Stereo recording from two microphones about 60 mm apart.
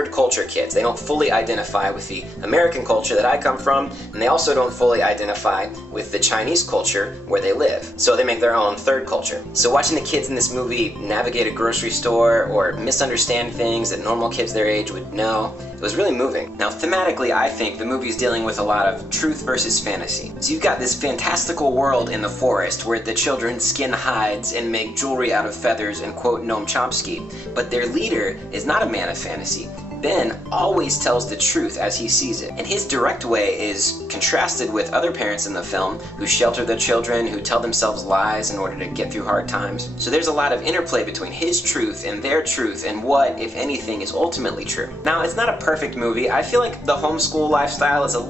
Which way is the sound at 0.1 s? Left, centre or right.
Centre.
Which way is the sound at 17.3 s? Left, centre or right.
Centre.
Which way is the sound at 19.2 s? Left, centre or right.
Centre.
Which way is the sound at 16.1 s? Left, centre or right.
Centre.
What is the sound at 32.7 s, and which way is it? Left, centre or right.
Speech, centre.